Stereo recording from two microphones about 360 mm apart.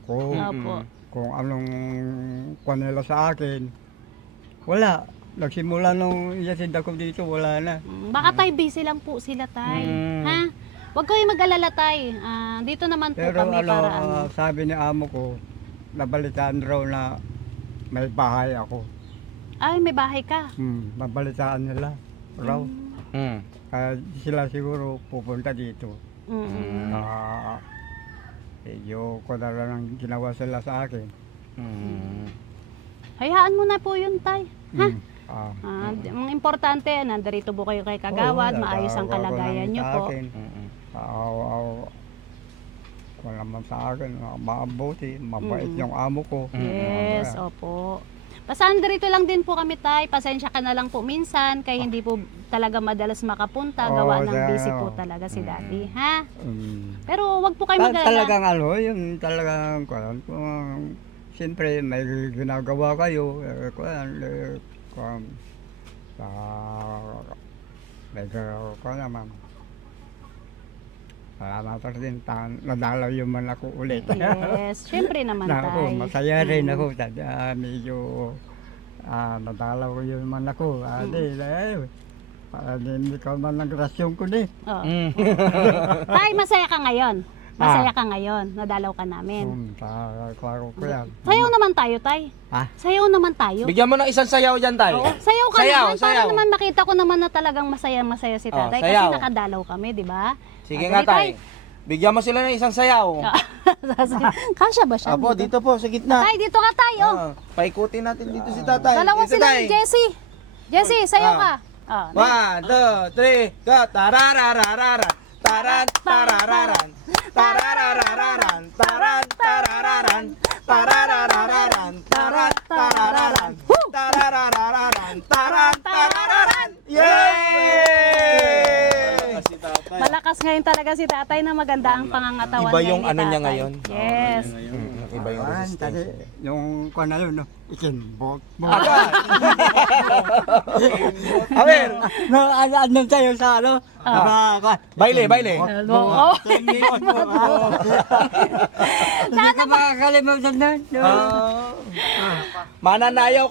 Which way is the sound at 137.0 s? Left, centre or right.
Left.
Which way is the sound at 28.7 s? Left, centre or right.
Left.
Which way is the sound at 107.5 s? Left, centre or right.
Left.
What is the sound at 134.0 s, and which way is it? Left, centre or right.
Speech, right.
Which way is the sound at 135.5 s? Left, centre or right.
Left.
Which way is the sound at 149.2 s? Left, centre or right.
Left.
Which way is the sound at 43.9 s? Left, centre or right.
Centre.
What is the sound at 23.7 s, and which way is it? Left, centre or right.
Speech, left.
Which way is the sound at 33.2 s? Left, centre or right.
Right.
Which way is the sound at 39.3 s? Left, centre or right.
Centre.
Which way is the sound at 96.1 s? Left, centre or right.
Centre.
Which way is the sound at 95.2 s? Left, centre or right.
Right.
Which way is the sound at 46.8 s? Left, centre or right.
Right.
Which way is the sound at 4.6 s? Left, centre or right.
Left.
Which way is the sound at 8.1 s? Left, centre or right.
Right.